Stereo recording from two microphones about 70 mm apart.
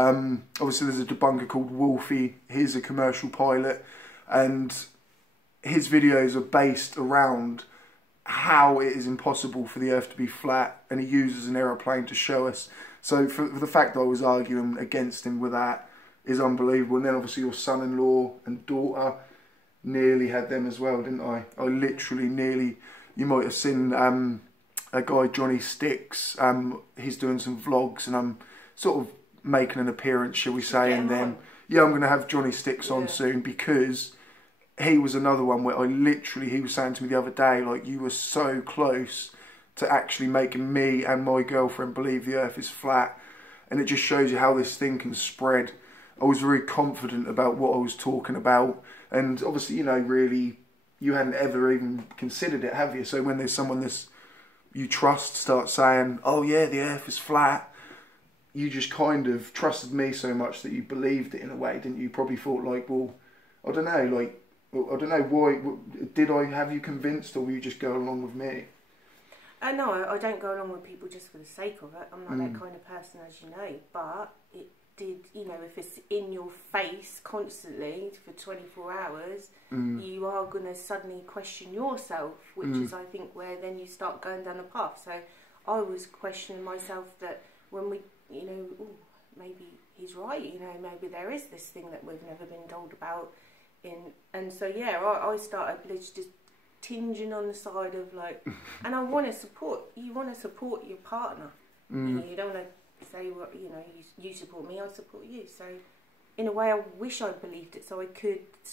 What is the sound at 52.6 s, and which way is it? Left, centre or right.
Speech, centre.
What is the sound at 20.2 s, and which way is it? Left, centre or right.
Speech, centre.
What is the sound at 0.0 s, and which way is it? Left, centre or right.
Speech, left.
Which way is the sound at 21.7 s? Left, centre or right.
Left.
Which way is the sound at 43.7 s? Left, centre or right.
Left.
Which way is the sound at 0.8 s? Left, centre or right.
Left.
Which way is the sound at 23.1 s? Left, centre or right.
Left.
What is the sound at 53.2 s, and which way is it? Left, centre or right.
Speech, left.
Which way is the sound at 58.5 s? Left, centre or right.
Centre.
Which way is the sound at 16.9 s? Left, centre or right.
Centre.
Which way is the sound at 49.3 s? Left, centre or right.
Centre.